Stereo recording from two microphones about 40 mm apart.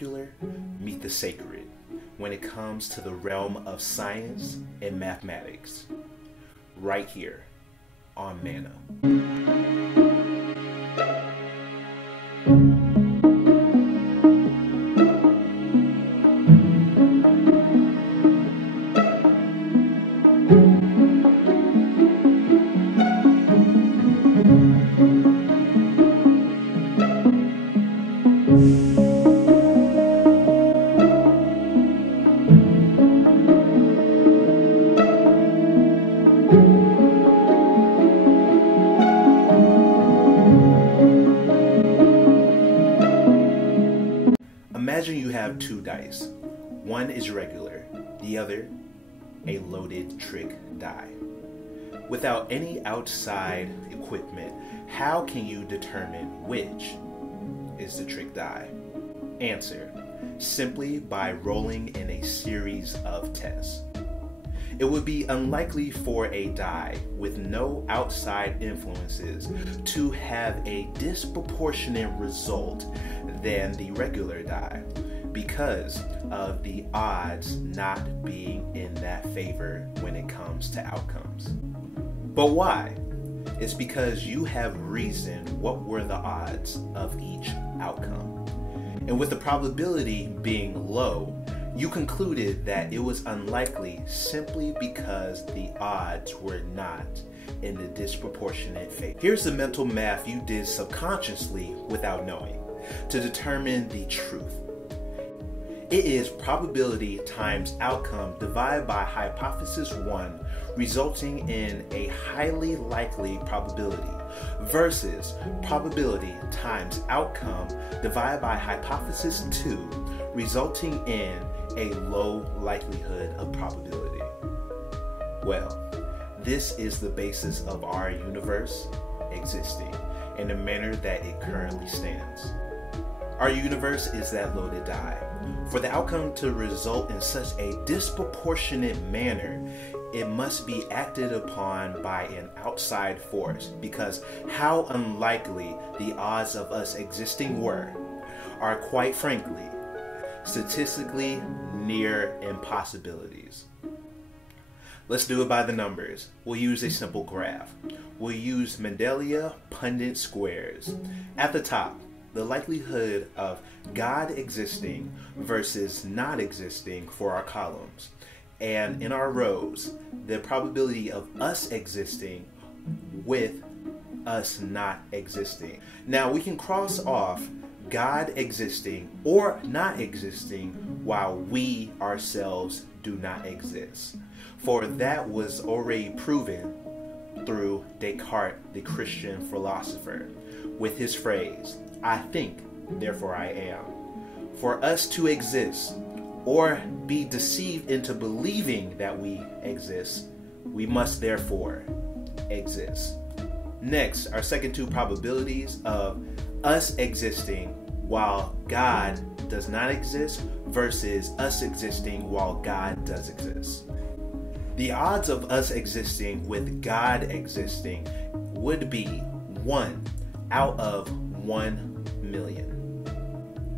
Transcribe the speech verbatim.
meet the sacred when it comes to the realm of science and mathematics, right here on Mana. Imagine you have two dice. One is regular, the other a loaded trick die. Without any outside equipment, how can you determine which is the trick die? Answer: simply by rolling in a series of tests. It would be unlikely for a die with no outside influences to have a disproportionate result than the regular die because of the odds not being in that favor when it comes to outcomes. But why? It's because you have reasoned what were the odds of each outcome. And with the probability being low, you concluded that it was unlikely simply because the odds were not in the disproportionate favor. Here's the mental math you did subconsciously without knowing to determine the truth. It is probability times outcome divided by hypothesis one, resulting in a highly likely probability, versus probability times outcome divided by hypothesis two, resulting in a low likelihood of probability. Well, this is the basis of our universe existing in the manner that it currently stands. Our universe is that loaded die. For the outcome to result in such a disproportionate manner, it must be acted upon by an outside force, because how unlikely the odds of us existing were are, quite frankly, statistically near impossibilities. Let's do it by the numbers. We'll use a simple graph. We'll use Mendeleev-Punnett squares. At the top, the likelihood of God existing versus not existing for our columns. And in our rows, the probability of us existing with us not existing. Now we can cross off God existing or not existing while we ourselves do not exist. For that was already proven through Descartes, the Christian philosopher, with his phrase, "I think, therefore I am." For us to exist or be deceived into believing that we exist, we must therefore exist. Next, our second two probabilities of us existing while God does not exist versus us existing while God does exist. The odds of us existing with God existing would be one out of one million.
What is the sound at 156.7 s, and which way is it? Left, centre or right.
Speech, left.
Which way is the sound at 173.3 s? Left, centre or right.
Left.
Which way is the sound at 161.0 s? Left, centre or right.
Left.